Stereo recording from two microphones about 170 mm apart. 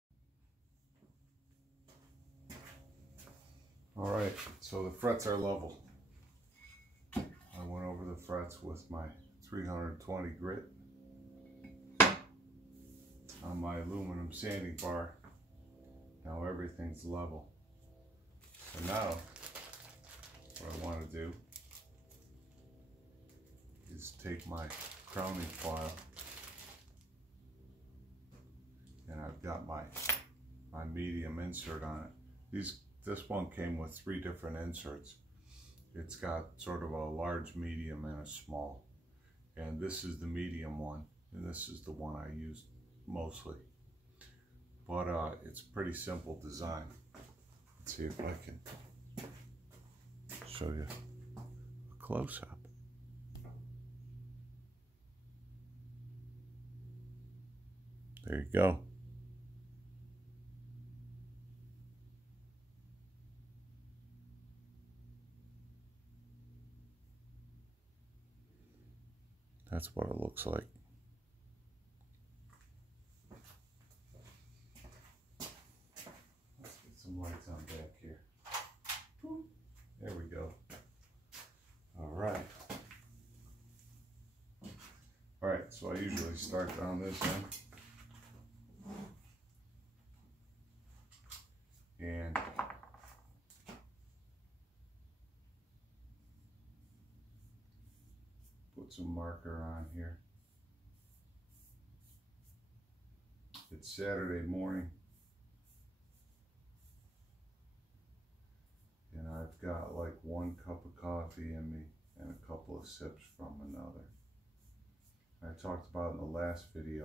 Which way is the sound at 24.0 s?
15° right (ahead or behind).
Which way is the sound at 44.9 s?
10° right (ahead or behind).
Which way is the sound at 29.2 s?
15° right (ahead or behind).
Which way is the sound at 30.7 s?
15° right (ahead or behind).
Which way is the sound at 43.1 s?
5° right (ahead or behind).